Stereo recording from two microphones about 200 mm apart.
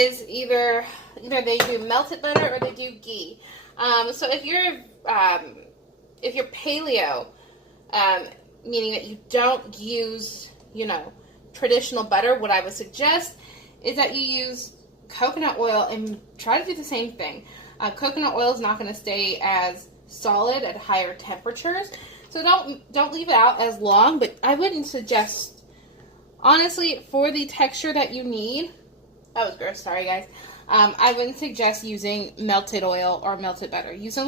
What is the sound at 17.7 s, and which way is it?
A woman's voice, 25° left (ahead or behind).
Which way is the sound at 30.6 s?
35° left (ahead or behind).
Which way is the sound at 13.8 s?
25° left (ahead or behind).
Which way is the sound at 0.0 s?
25° left (ahead or behind).